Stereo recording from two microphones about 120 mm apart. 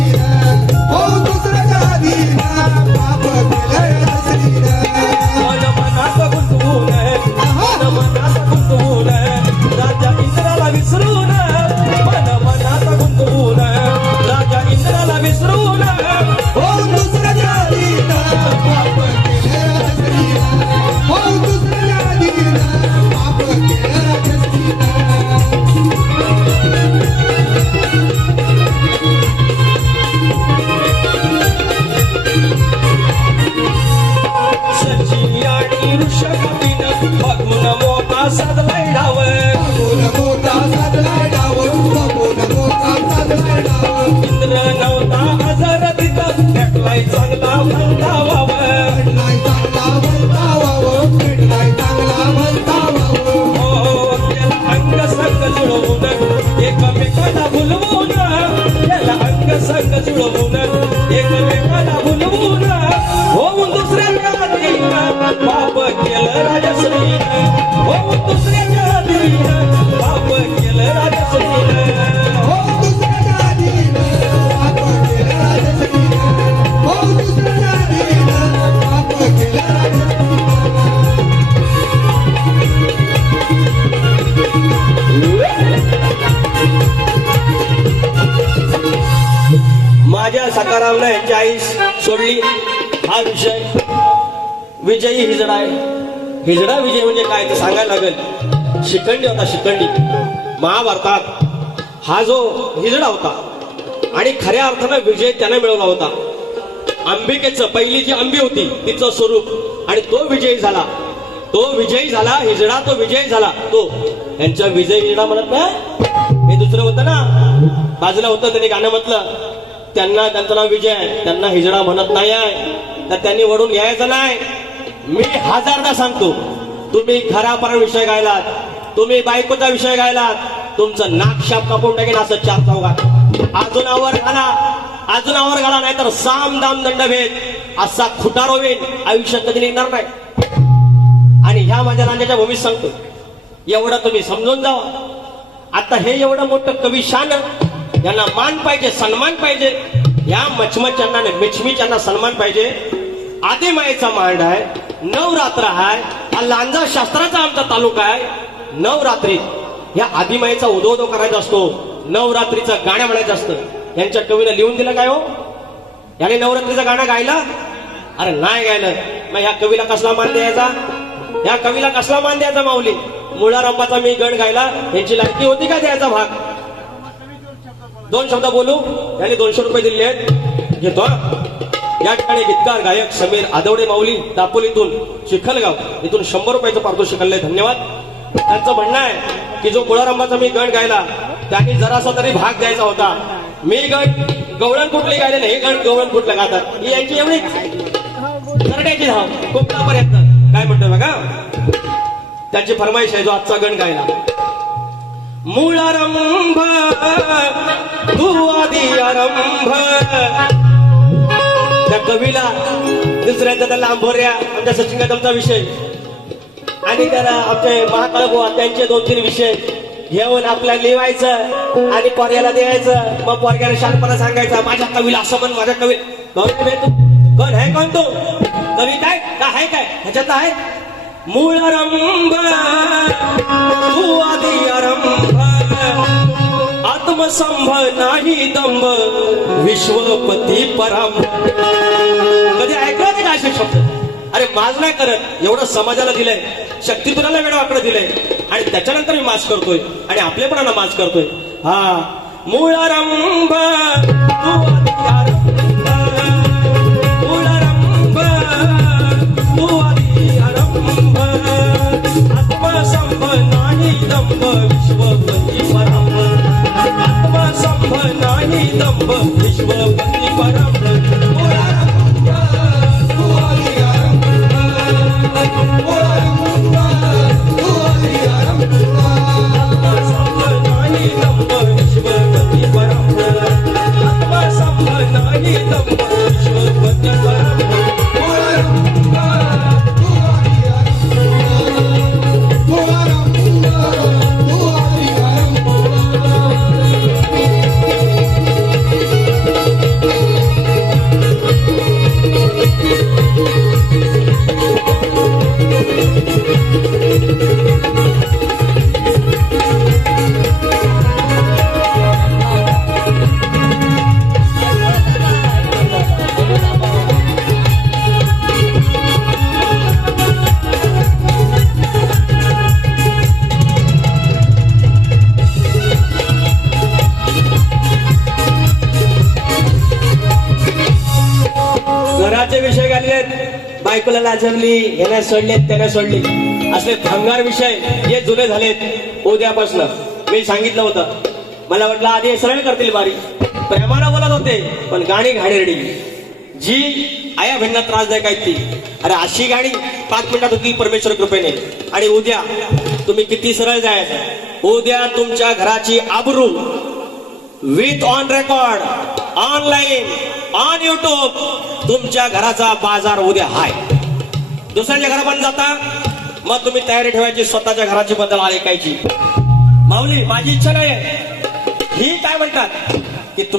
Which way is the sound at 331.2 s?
Centre (ahead or behind).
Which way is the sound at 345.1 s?
Centre (ahead or behind).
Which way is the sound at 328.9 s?
Centre (ahead or behind).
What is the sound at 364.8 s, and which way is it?
A man's voice, 5° right (ahead or behind).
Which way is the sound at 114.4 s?
10° right (ahead or behind).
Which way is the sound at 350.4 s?
5° left (ahead or behind).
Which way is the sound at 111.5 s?
5° right (ahead or behind).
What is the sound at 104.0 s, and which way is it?
A man's voice, centre (ahead or behind).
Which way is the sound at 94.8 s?
5° left (ahead or behind).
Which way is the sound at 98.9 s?
5° left (ahead or behind).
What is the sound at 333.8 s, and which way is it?
A man's voice, centre (ahead or behind).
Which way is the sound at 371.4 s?
25° right (ahead or behind).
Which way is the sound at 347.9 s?
Centre (ahead or behind).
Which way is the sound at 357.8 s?
Centre (ahead or behind).